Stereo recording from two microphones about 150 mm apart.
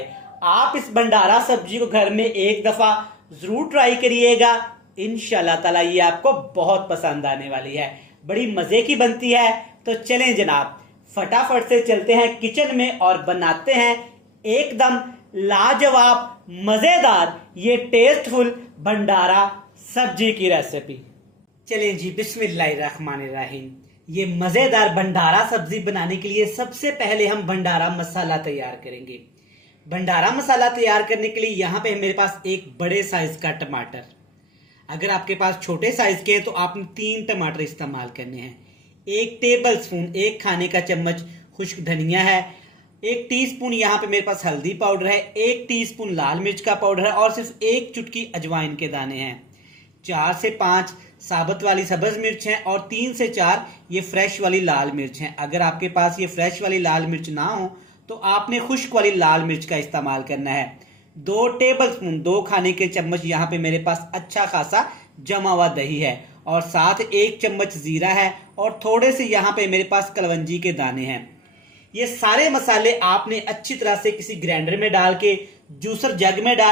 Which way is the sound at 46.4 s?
55° right (ahead or behind).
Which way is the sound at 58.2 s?
55° right (ahead or behind).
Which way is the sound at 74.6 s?
50° right (ahead or behind).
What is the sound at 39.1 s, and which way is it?
Speech, 50° right (ahead or behind).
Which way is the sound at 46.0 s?
40° right (ahead or behind).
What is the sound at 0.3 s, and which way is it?
Speech, 65° right (ahead or behind).